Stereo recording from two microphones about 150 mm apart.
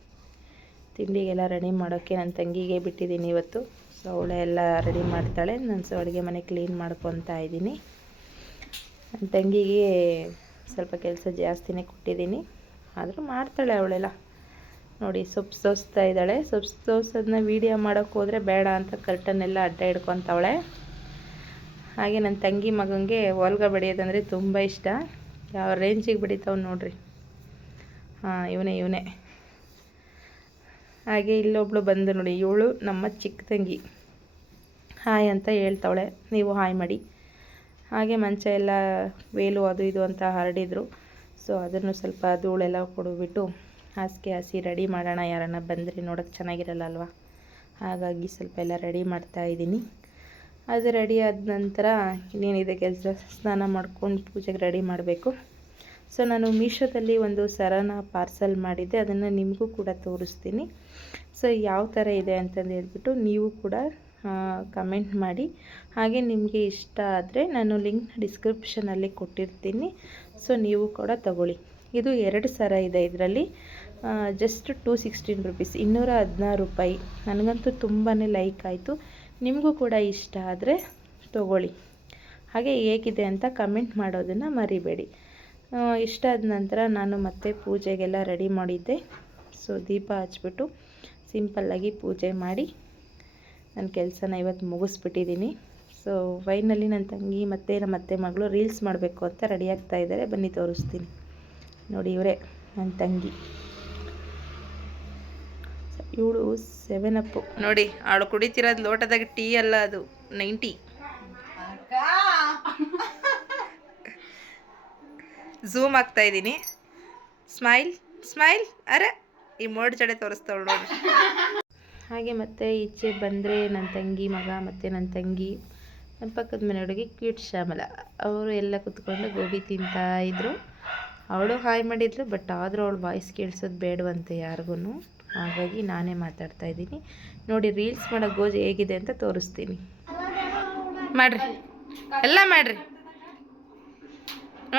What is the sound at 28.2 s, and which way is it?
A woman's voice, 5° right (ahead or behind).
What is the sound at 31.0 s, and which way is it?
Speech, 10° right (ahead or behind).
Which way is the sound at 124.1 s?
Centre (ahead or behind).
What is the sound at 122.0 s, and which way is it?
Speech, 10° right (ahead or behind).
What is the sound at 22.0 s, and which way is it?
A woman's voice, 10° right (ahead or behind).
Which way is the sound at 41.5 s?
15° right (ahead or behind).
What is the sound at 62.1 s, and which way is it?
A woman's voice, 10° right (ahead or behind).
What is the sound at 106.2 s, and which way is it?
Speech, 5° right (ahead or behind).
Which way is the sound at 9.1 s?
15° right (ahead or behind).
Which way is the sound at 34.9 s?
5° right (ahead or behind).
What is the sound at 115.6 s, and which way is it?
Speech, centre (ahead or behind).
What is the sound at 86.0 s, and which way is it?
Speech, 10° right (ahead or behind).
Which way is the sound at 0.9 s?
10° right (ahead or behind).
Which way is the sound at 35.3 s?
5° right (ahead or behind).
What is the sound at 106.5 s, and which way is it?
Speech, 15° right (ahead or behind).